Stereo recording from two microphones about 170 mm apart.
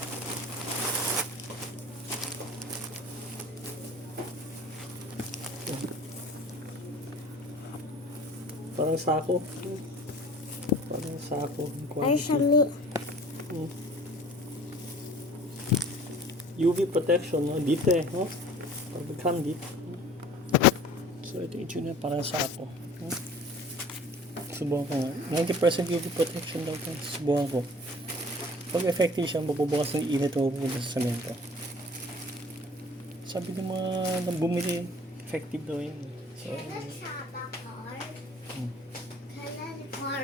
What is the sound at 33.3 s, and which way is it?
Speech, 25° right (ahead or behind).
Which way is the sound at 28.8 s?
25° right (ahead or behind).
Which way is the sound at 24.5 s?
15° right (ahead or behind).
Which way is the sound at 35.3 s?
5° right (ahead or behind).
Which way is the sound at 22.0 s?
35° right (ahead or behind).